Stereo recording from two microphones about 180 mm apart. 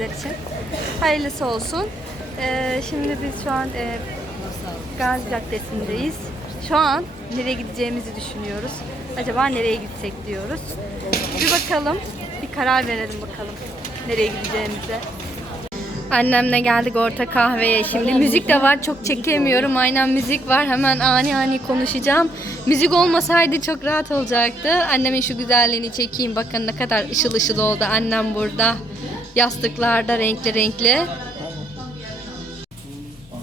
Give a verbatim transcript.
için. Hayırlısı olsun. Ee, şimdi biz şu an e, Gazi Caddesi'ndeyiz. Şu an nereye gideceğimizi düşünüyoruz. Acaba nereye gitsek diyoruz. Bir bakalım, bir karar verelim bakalım nereye gideceğimize. Annemle geldik orta kahveye. Şimdi müzik de var, çok çekemiyorum. Aynen müzik var. Hemen ani ani konuşacağım. Müzik olmasaydı çok rahat olacaktı. Annemin şu güzelliğini çekeyim. Bakın ne kadar ışıl ışıl oldu annem burada. Yastıklarda renkli renkli.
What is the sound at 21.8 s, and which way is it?
A woman's voice, 10° left (ahead or behind).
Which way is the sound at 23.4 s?
15° left (ahead or behind).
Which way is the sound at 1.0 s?
Centre (ahead or behind).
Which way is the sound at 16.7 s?
5° left (ahead or behind).